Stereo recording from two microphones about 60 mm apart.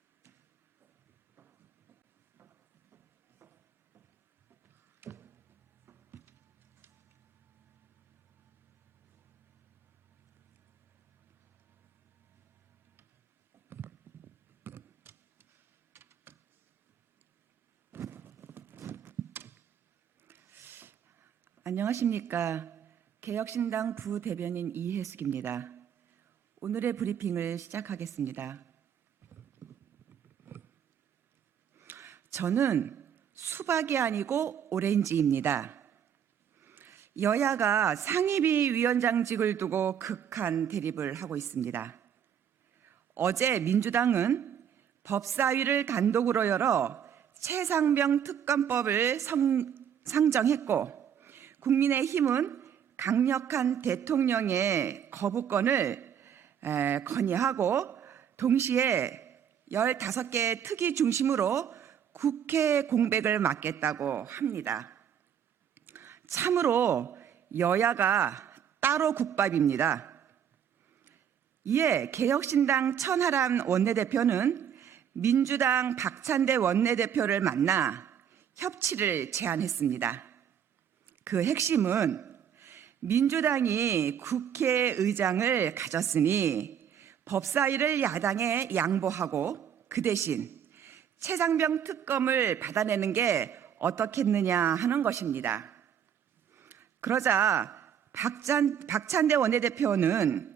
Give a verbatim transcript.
안녕하십니까. 개혁신당 부대변인 이혜숙입니다. 오늘의 브리핑을 시작하겠습니다. 저는 수박이 아니고 오렌지입니다. 여야가 상임위 위원장직을 두고 극한 대립을 하고 있습니다. 어제 민주당은 법사위를 단독으로 열어 최상병 특검법을 성, 상정했고 국민의힘은 강력한 대통령의 거부권을 건의하고 동시에 열다섯 개 특위 중심으로 국회 공백을 막겠다고 합니다. 참으로 여야가 따로 국밥입니다. 이에 개혁신당 천하람 원내대표는 민주당 박찬대 원내대표를 만나 협치를 제안했습니다. 그 핵심은 민주당이 국회의장을 가졌으니 법사위를 야당에 양보하고 그 대신 최상병 특검을 받아내는 게 어떻겠느냐 하는 것입니다. 그러자 박찬, 박찬대 원내대표는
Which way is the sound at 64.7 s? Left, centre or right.
Right.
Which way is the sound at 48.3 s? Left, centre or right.
Right.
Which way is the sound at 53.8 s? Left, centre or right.
Right.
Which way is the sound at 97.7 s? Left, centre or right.
Right.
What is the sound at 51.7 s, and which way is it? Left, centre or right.
A man's voice, right.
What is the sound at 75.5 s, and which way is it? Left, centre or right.
A woman's voice, right.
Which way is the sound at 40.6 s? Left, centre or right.
Right.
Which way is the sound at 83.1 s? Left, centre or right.
Right.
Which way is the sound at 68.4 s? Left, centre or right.
Right.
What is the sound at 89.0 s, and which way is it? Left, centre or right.
A woman's voice, right.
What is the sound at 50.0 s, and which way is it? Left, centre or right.
A woman's voice, right.